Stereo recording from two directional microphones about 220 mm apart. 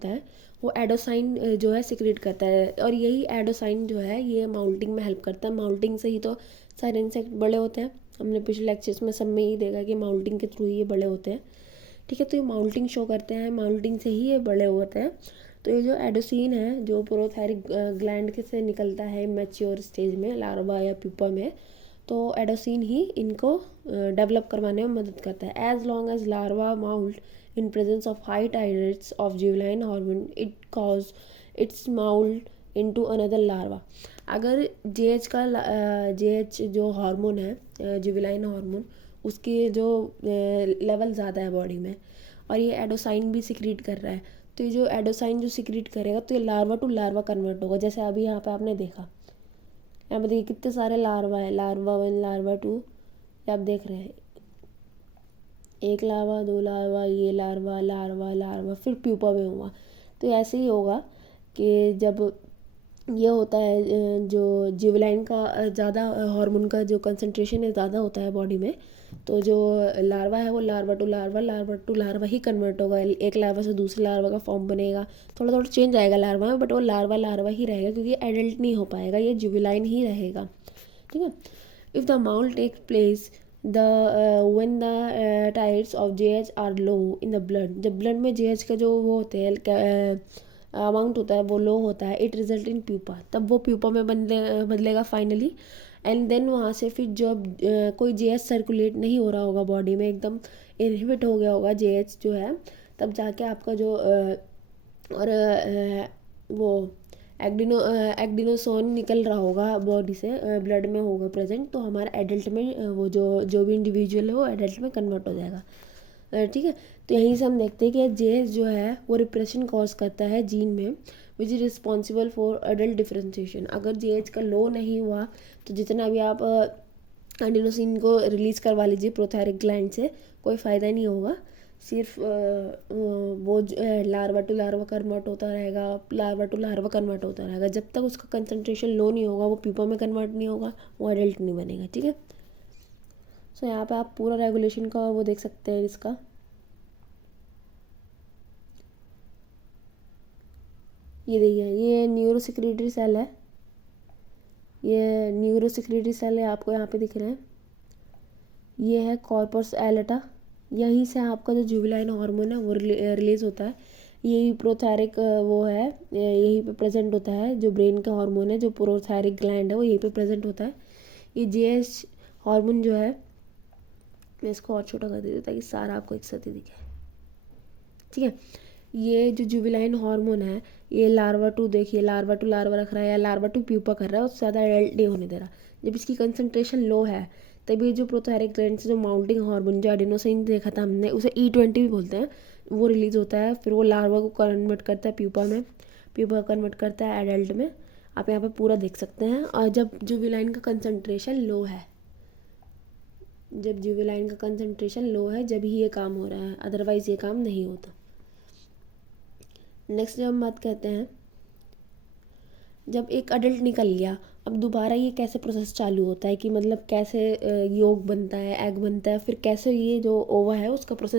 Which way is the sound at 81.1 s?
25° right (ahead or behind).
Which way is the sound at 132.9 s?
35° right (ahead or behind).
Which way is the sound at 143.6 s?
20° right (ahead or behind).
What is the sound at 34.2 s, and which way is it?
Speech, 45° right (ahead or behind).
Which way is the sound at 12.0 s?
45° right (ahead or behind).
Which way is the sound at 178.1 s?
45° right (ahead or behind).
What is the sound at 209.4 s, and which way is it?
Speech, 30° right (ahead or behind).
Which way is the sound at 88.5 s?
35° right (ahead or behind).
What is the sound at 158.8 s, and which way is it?
Speech, 20° right (ahead or behind).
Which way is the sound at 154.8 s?
15° right (ahead or behind).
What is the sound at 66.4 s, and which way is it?
Speech, 35° right (ahead or behind).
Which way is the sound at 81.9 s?
45° right (ahead or behind).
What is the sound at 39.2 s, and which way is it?
Speech, 30° right (ahead or behind).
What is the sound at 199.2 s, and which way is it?
A woman's voice, 30° right (ahead or behind).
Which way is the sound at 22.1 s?
30° right (ahead or behind).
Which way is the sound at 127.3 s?
45° right (ahead or behind).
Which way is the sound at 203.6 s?
35° right (ahead or behind).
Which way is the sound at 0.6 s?
45° right (ahead or behind).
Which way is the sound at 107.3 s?
40° right (ahead or behind).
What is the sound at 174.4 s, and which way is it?
Speech, 40° right (ahead or behind).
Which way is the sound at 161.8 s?
35° right (ahead or behind).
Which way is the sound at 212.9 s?
35° right (ahead or behind).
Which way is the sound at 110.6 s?
40° right (ahead or behind).